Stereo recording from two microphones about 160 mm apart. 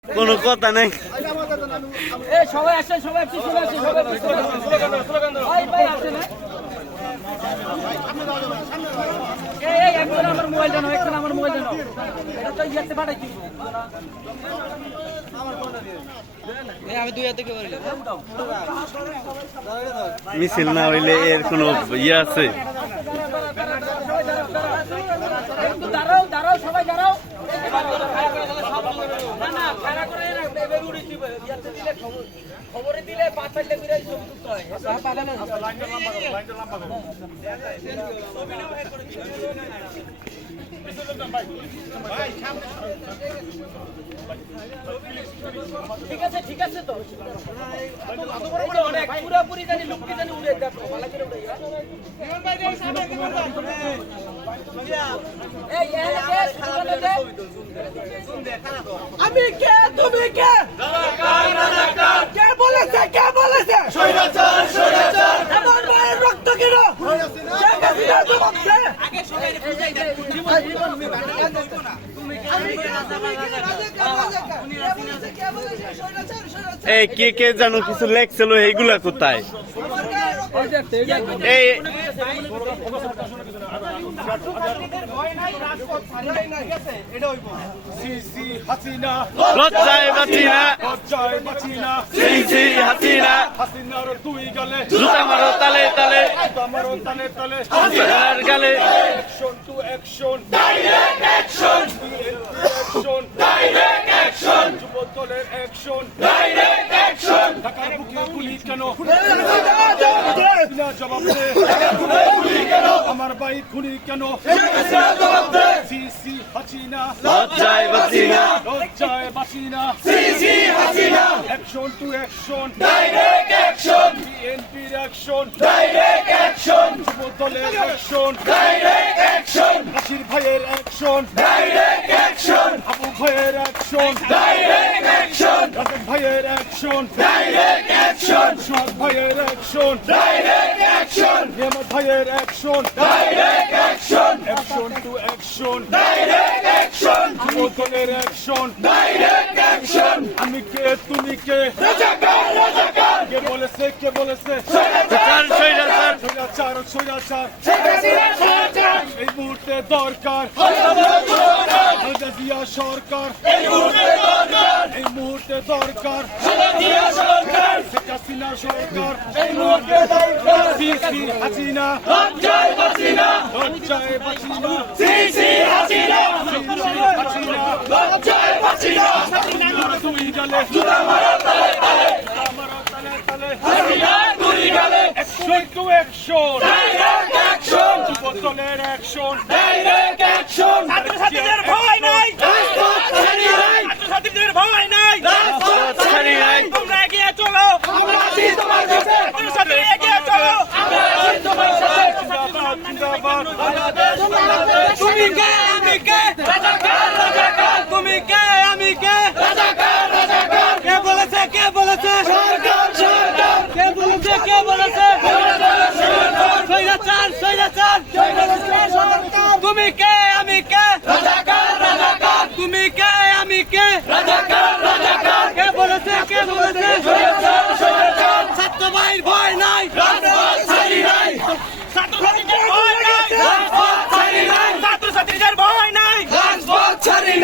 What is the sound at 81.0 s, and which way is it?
Speech, centre (ahead or behind).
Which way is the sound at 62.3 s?
80° right.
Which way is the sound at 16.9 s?
60° left (ahead or behind).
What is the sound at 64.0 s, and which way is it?
Battle cry, 5° right (ahead or behind).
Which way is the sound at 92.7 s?
5° left (ahead or behind).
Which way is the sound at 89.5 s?
5° left (ahead or behind).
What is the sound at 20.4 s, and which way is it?
A man's voice, 20° left (ahead or behind).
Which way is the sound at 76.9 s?
10° left (ahead or behind).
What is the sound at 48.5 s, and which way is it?
Chatter, 5° left (ahead or behind).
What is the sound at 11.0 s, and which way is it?
A man's voice, centre (ahead or behind).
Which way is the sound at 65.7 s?
75° right (ahead or behind).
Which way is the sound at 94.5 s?
5° left (ahead or behind).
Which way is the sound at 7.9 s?
15° left (ahead or behind).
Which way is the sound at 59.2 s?
90° right.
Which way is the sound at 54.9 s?
15° left (ahead or behind).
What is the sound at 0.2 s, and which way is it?
A man's voice, 10° left (ahead or behind).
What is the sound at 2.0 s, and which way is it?
A man's voice, 10° left (ahead or behind).